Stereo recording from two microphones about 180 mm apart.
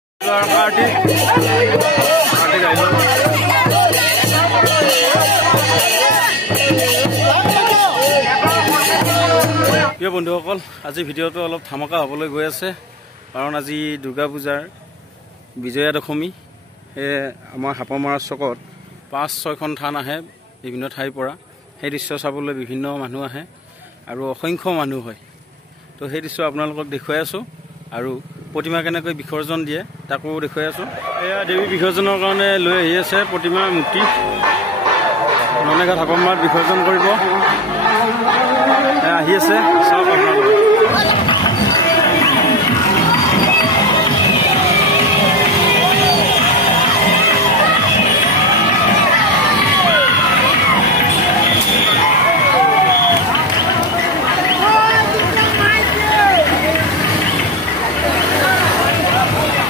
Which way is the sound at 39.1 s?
15° right (ahead or behind).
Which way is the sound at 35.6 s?
5° right (ahead or behind).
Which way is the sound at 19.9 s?
Centre (ahead or behind).